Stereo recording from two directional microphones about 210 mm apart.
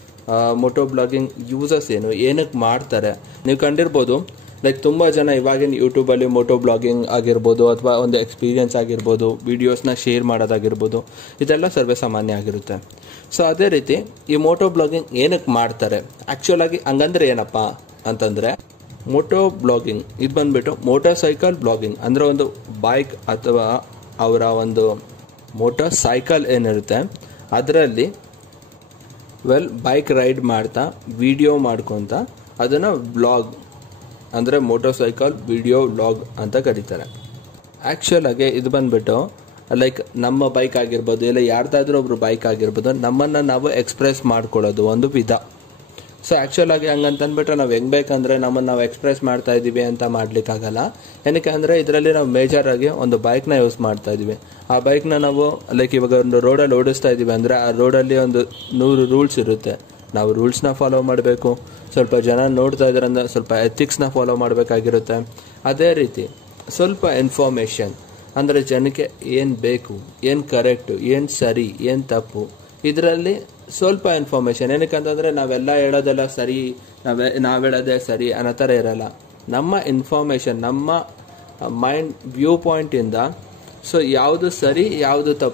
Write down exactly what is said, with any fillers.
Moto blogging users ಏನು, ಏನಕ್ಕೆ ಮಾಡ್ತಾರೆ ನೀವು ಕಂಡಿರ್ಬೋದು. ಲೈಕ್ ತುಂಬ ಜನ ಇವಾಗಿನ ಯೂಟ್ಯೂಬಲ್ಲಿ ಮೋಟೋ ಬ್ಲಾಗಿಂಗ್ ಆಗಿರ್ಬೋದು ಅಥವಾ ಒಂದು ಎಕ್ಸ್ಪೀರಿಯನ್ಸ್ ಆಗಿರ್ಬೋದು, ವೀಡಿಯೋಸ್ನ ಶೇರ್ ಮಾಡೋದಾಗಿರ್ಬೋದು, ಇದೆಲ್ಲ ಸರ್ವೇ ಸಾಮಾನ್ಯ ಆಗಿರುತ್ತೆ. ಸೊ ಅದೇ ರೀತಿ ಈ ಮೋಟೋ ಬ್ಲಾಗಿಂಗ್ ಏನಕ್ಕೆ ಮಾಡ್ತಾರೆ ಆ್ಯಕ್ಚುಲಾಗಿ ಹಂಗಂದ್ರೆ ಏನಪ್ಪ ಅಂತಂದರೆ, ಮೋಟೋ ಬ್ಲಾಗಿಂಗ್ ಇದು ಬಂದುಬಿಟ್ಟು ಮೋಟರ್ ಸೈಕಲ್ ಬ್ಲಾಗಿಂಗ್ ಅಂದರೆ ಒಂದು ಬೈಕ್ ಅಥವಾ ಅವರ ಒಂದು ಮೋಟರ್ ಸೈಕಲ್ ಏನಿರುತ್ತೆ ಅದರಲ್ಲಿ ವೆಲ್ ಬೈಕ್ ರೈಡ್ ಮಾಡ್ತಾ ವಿಡಿಯೋ ಮಾಡ್ಕೊತ ಅದನ್ನು ವ್ಲಾಗ್ ಅಂದರೆ ಮೋಟರ್ ಸೈಕಲ್ ವಿಡಿಯೋ ವ್ಲಾಗ್ ಅಂತ ಕರೀತಾರೆ. ಆ್ಯಕ್ಚುಲಾಗಿ ಇದು ಬಂದುಬಿಟ್ಟು ಲೈಕ್ ನಮ್ಮ ಬೈಕ್ ಆಗಿರ್ಬೋದು ಇಲ್ಲ ಯಾರ್ದಾದ್ರೂ ಒಬ್ರು ಬೈಕ್ ಆಗಿರ್ಬೋದು, ನಮ್ಮನ್ನು ನಾವು ಎಕ್ಸ್ಪ್ರೆಸ್ ಮಾಡ್ಕೊಳ್ಳೋದು ಒಂದು ವಿಧ. ಸೊ ಆ್ಯಕ್ಚುಲಾಗಿ ಹಂಗಂತ ಅಂದ್ಬಿಟ್ರೆ ನಾವು ಹೆಂಗೆ ಬೇಕಂದರೆ ನಮ್ಮನ್ನು ನಾವು ಎಕ್ಸ್ಪ್ರೆಸ್ ಮಾಡ್ತಾ ಇದ್ದೀವಿ ಅಂತ ಮಾಡಲಿಕ್ಕಾಗಲ್ಲ. ಏನಕ್ಕೆ ಅಂದರೆ ಇದರಲ್ಲಿ ನಾವು ಮೇಜರಾಗಿ ಒಂದು ಬೈಕ್ನ ಯೂಸ್ ಮಾಡ್ತಾ ಇದ್ದೀವಿ. ಆ ಬೈಕ್ನ ನಾವು ಲೈಕ್ ಇವಾಗ ಒಂದು ರೋಡಲ್ಲಿ ಓಡಿಸ್ತಾ ಇದ್ದೀವಿ ಅಂದರೆ ಆ ರೋಡಲ್ಲಿ ಒಂದು ನೂರು ರೂಲ್ಸ್ ಇರುತ್ತೆ, ನಾವು ರೂಲ್ಸ್ನ ಫಾಲೋ ಮಾಡಬೇಕು. ಸ್ವಲ್ಪ ಜನ ನೋಡ್ತಾ ಇದ್ದಾರೆ ಅಂದರೆ ಸ್ವಲ್ಪ ಎಥಿಕ್ಸ್ನ ಫಾಲೋ ಮಾಡಬೇಕಾಗಿರುತ್ತೆ. ಅದೇ ರೀತಿ ಸ್ವಲ್ಪ ಇನ್ಫಾರ್ಮೇಷನ್ ಅಂದರೆ ಜನಕ್ಕೆ ಏನು ಬೇಕು, ಏನು ಕರೆಕ್ಟು, ಏನು ಸರಿ, ಏನು ತಪ್ಪು, ಇದರಲ್ಲಿ ಸ್ವಲ್ಪ ಇನ್ಫಾರ್ಮೇಷನ್. ಏನಕ್ಕಂತಂದರೆ ನಾವೆಲ್ಲ ಹೇಳೋದೆಲ್ಲ ಸರಿ, ನಾವೇ ನಾವು ಹೇಳೋದೇ ಸರಿ ಅನ್ನೋ ಥರ ಇರಲ್ಲ. ನಮ್ಮ ಇನ್ಫಾರ್ಮೇಷನ್ ನಮ್ಮ ಮೈಂಡ್ ವ್ಯೂ ಪಾಯಿಂಟಿಂದ ಸೊ ಯಾವುದು ಸರಿ ಯಾವುದು ತಪ್ಪು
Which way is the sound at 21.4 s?
45° left (ahead or behind).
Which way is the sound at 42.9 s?
45° left (ahead or behind).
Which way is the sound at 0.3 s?
40° left (ahead or behind).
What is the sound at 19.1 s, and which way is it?
A man's voice, 45° left (ahead or behind).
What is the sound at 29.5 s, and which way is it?
A man's voice, 45° left (ahead or behind).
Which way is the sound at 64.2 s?
50° left (ahead or behind).